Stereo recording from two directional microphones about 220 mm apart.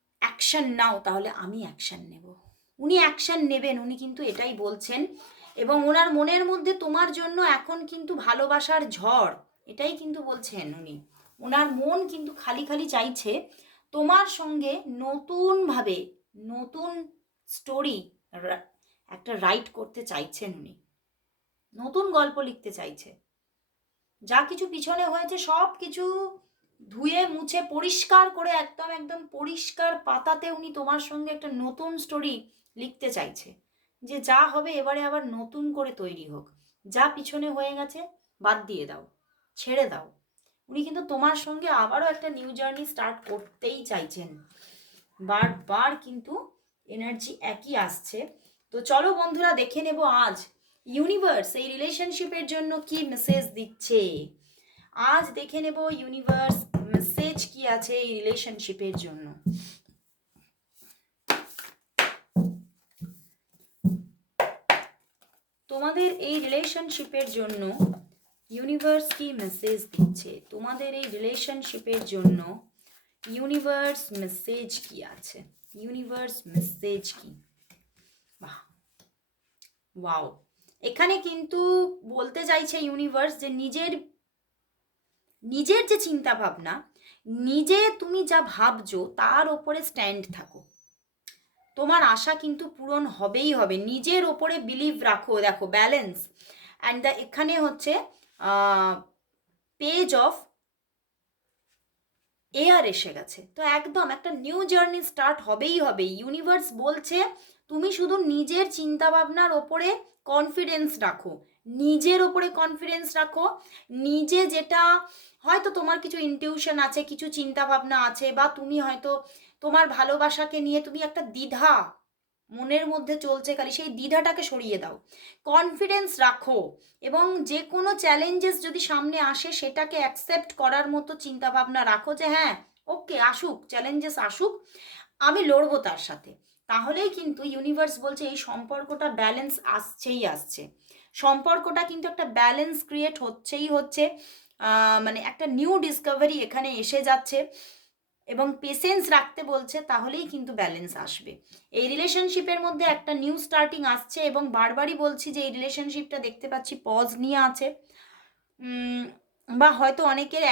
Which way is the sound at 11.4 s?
35° right (ahead or behind).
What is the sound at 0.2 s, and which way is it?
A woman's voice, 45° right (ahead or behind).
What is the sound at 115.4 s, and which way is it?
Speech, 50° right (ahead or behind).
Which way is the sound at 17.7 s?
35° right (ahead or behind).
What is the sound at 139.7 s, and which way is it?
A woman's voice, 30° right (ahead or behind).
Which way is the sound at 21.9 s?
30° right (ahead or behind).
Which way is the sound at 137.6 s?
45° right (ahead or behind).